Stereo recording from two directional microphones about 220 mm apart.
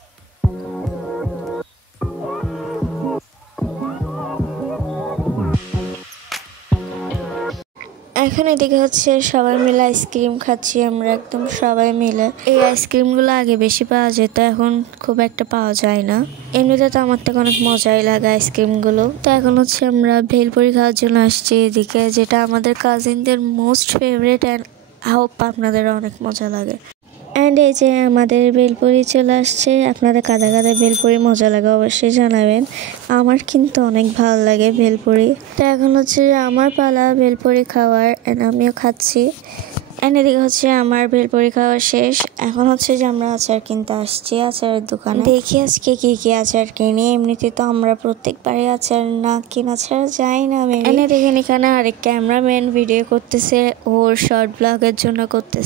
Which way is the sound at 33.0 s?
50° right (ahead or behind).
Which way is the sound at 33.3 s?
35° right (ahead or behind).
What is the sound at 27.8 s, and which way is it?
Speech, 35° right (ahead or behind).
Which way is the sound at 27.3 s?
55° right (ahead or behind).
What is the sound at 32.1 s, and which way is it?
Speech, 35° right (ahead or behind).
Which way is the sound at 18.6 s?
35° right (ahead or behind).